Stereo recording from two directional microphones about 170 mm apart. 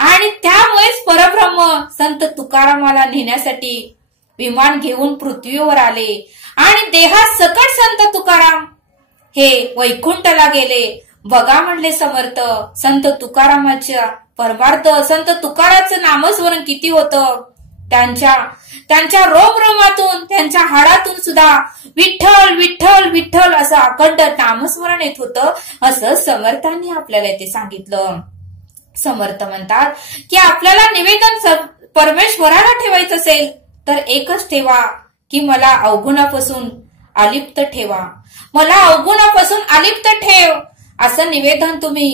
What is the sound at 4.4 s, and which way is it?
Speech, 35° right (ahead or behind).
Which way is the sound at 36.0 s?
35° right (ahead or behind).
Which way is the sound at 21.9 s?
35° right (ahead or behind).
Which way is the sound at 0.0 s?
35° right (ahead or behind).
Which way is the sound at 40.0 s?
30° right (ahead or behind).